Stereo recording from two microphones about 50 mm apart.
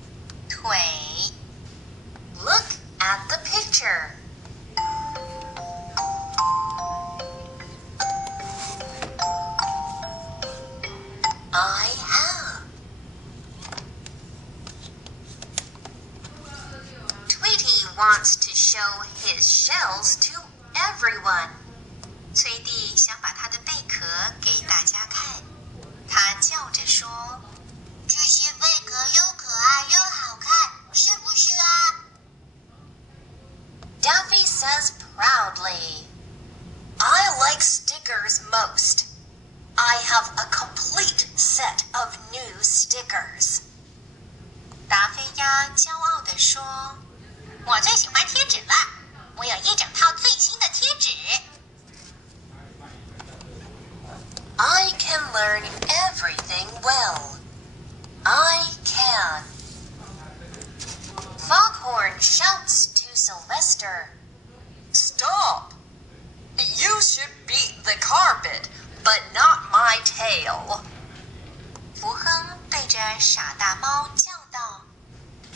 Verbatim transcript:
腿 Look at the picture. I have. Tweety wants to show his shells to everyone. 崔蒂想把他的贝壳给大家看，他叫着说：“这些贝壳又可爱又好看，是不是啊？” Daffy says proudly, "I like stickers most. I have a complete set of new stickers." 达菲鸭骄傲地说：“我最喜欢贴纸了，我有一整套最新的贴纸。” I can learn everything well. I can. Foghorn shouts to Sylvester, "Stop! You should beat the carpet, but not my tail." 福亨对着傻大猫叫道。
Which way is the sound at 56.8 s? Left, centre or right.
Right.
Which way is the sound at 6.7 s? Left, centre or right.
Centre.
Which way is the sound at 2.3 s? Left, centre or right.
Right.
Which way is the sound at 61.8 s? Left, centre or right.
Right.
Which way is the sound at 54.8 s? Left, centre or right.
Centre.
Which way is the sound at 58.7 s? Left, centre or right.
Right.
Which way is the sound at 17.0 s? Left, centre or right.
Right.